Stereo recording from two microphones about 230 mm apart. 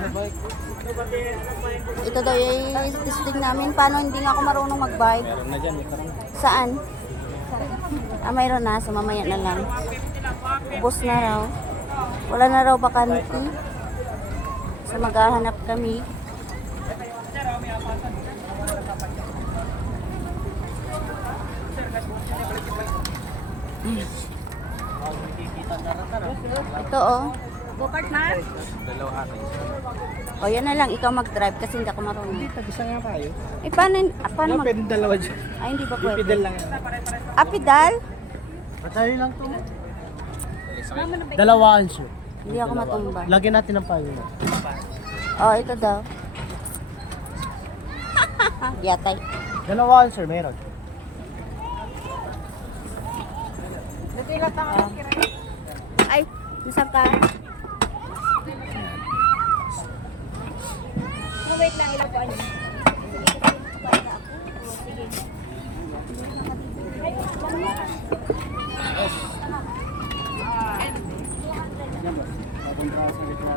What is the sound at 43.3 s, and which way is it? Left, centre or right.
Speech, left.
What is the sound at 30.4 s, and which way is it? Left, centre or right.
A woman's voice, centre.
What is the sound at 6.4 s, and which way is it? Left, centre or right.
A woman's voice, centre.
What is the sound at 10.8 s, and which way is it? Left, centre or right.
A woman's voice, centre.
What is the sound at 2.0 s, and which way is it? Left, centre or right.
A woman's voice, centre.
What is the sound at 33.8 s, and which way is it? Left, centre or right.
A woman's voice, centre.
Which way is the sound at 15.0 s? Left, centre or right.
Centre.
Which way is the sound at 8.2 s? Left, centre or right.
Centre.